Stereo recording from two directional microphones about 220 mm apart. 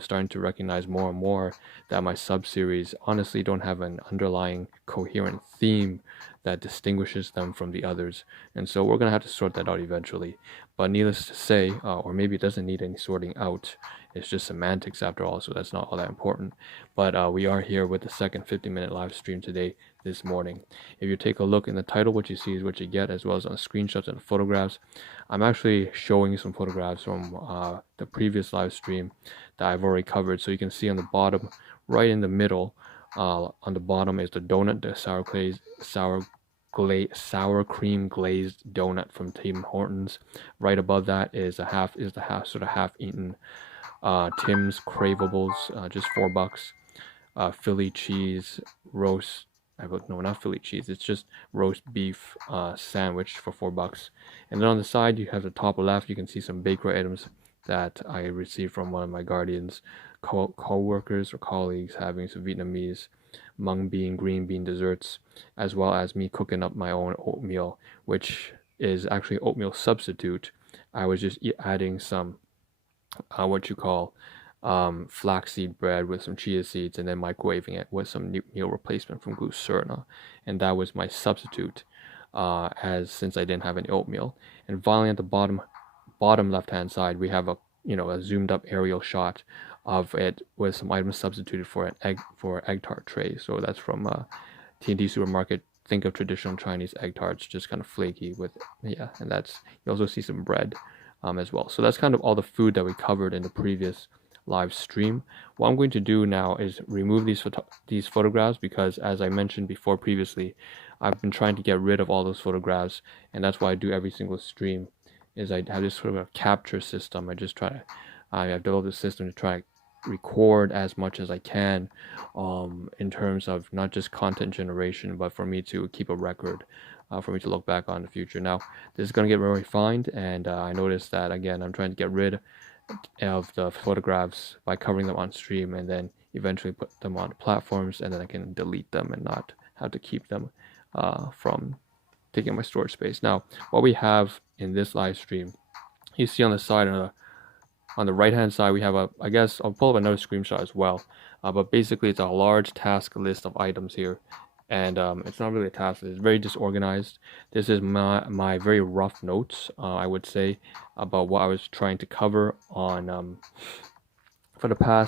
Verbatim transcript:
starting to recognize more and more that my sub-series honestly don't have an underlying coherent theme that distinguishes them from the others, and so we're gonna have to sort that out eventually. But needless to say, uh, or maybe it doesn't need any sorting out, it's just semantics after all, so that's not all that important. But uh, we are here with the second fifty minute live stream today, this morning. If you take a look in the title, what you see is what you get, as well as on screenshots and photographs. I'm actually showing you some photographs from uh, the previous live stream that I've already covered. So you can see on the bottom, right in the middle, uh, on the bottom is the donut, the sour glaze, sour glaze, sour cream glazed donut from Tim Hortons. Right above that is a half is the half sort of half eaten uh, Tim's Cravables, uh, just four bucks. Uh, Philly cheese roast. I vote no, not Philly cheese. It's just roast beef uh, sandwich for four bucks. And then on the side, you have the top left. You can see some bakery items that I received from one of my Guardians co co-workers or colleagues, having some Vietnamese mung bean, green bean desserts, as well as me cooking up my own oatmeal, which is actually oatmeal substitute. I was just adding some uh, what you call um flaxseed bread with some chia seeds, and then microwaving it with some meal replacement from Glucerna, and that was my substitute, uh as since I didn't have any oatmeal. And finally, at the bottom bottom left hand side, we have a you know a zoomed up aerial shot of it with some items substituted for an egg for egg tart tray. So that's from uh T and T Supermarket. Think of traditional Chinese egg tarts, just kind of flaky with yeah and that's you also see some bread um as well. So that's kind of all the food that we covered in the previous live stream. What I'm going to do now is remove these photo these photographs, because as I mentioned before previously, I've been trying to get rid of all those photographs, and that's why I do every single stream is I have this sort of a capture system. I just try to I have developed a system to try to record as much as I can um, in terms of not just content generation, but for me to keep a record, uh, for me to look back on in the future. Now this is going to get very refined, and uh, I noticed that again I'm trying to get rid of the photographs by covering them on stream, and then eventually put them on platforms, and then I can delete them and not have to keep them uh, from taking my storage space. Now what we have in this live stream, you see on the side, on the, on the right hand side, we have a, I guess I'll pull up another screenshot as well, uh, but basically it's a large task list of items here, and um, it's not really a task list, it's very disorganized. This is my, my very rough notes, uh, I would say, about what I was trying to cover on um, for the past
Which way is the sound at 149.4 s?
35° right (ahead or behind).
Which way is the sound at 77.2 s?
20° right (ahead or behind).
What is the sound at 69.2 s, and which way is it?
Speech, 10° right (ahead or behind).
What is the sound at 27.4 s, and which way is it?
Speech, 25° right (ahead or behind).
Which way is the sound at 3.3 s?
20° right (ahead or behind).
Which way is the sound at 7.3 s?
30° right (ahead or behind).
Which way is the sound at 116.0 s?
25° right (ahead or behind).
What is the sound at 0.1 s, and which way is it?
Speech, 15° right (ahead or behind).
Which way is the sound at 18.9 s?
25° right (ahead or behind).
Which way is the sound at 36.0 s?
25° right (ahead or behind).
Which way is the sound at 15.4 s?
45° right (ahead or behind).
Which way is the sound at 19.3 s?
15° right (ahead or behind).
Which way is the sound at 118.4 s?
20° right (ahead or behind).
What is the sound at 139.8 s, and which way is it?
Speech, 10° right (ahead or behind).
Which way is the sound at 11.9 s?
30° right (ahead or behind).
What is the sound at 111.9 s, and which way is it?
Speech, 15° right (ahead or behind).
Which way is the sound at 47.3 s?
30° right (ahead or behind).